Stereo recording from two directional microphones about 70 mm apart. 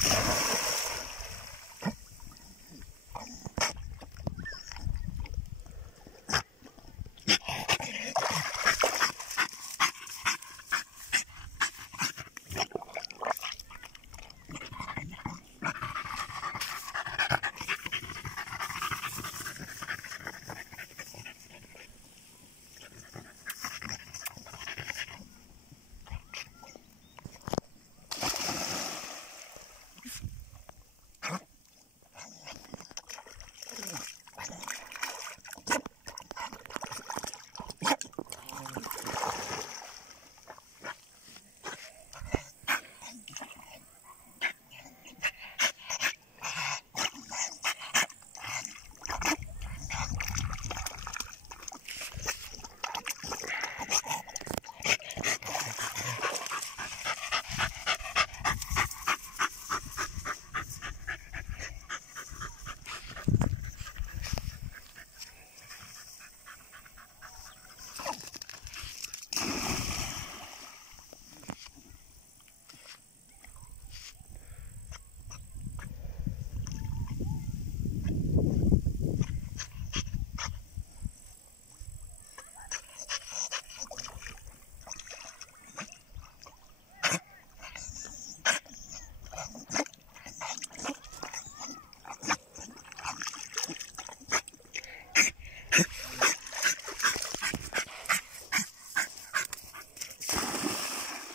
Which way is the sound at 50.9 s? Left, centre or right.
Left.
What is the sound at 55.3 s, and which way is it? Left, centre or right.
Dog, centre.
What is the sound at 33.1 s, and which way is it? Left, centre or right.
Splash, centre.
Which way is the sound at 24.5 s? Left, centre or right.
Right.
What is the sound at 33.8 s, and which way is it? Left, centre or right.
Splash, right.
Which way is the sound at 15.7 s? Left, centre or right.
Centre.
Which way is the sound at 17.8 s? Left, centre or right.
Left.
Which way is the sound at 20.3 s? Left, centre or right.
Centre.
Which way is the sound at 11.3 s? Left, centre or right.
Right.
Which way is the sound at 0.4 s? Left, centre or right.
Right.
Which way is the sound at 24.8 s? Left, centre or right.
Right.